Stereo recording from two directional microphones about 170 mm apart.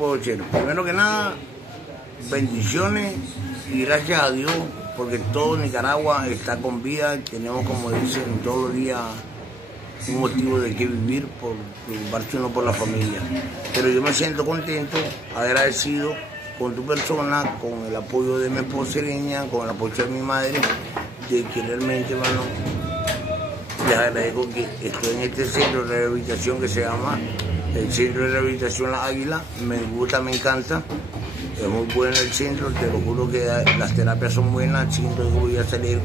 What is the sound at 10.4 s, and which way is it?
Speech, 15° right (ahead or behind).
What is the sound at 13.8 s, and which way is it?
Speech, 15° right (ahead or behind).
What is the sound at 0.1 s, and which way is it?
Speech, 15° right (ahead or behind).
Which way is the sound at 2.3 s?
15° right (ahead or behind).